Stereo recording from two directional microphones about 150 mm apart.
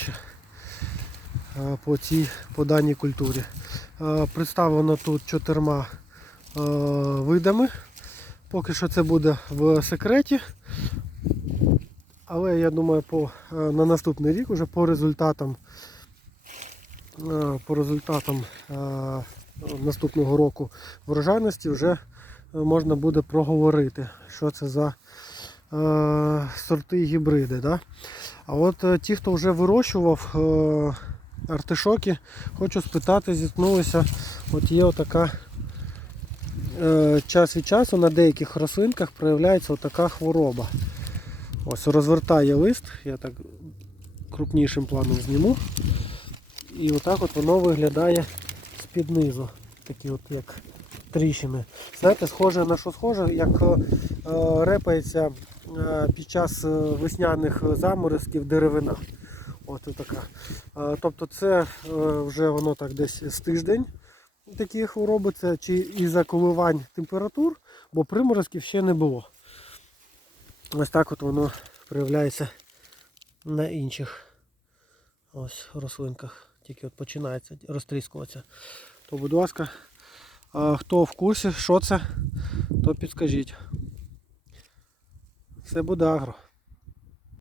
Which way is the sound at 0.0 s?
15° left (ahead or behind).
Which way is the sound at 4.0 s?
15° left (ahead or behind).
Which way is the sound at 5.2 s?
25° left (ahead or behind).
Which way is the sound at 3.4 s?
25° left (ahead or behind).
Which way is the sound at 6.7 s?
20° left (ahead or behind).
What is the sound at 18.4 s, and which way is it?
Speech, 25° left (ahead or behind).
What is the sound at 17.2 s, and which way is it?
Speech, 20° left (ahead or behind).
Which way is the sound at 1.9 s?
15° left (ahead or behind).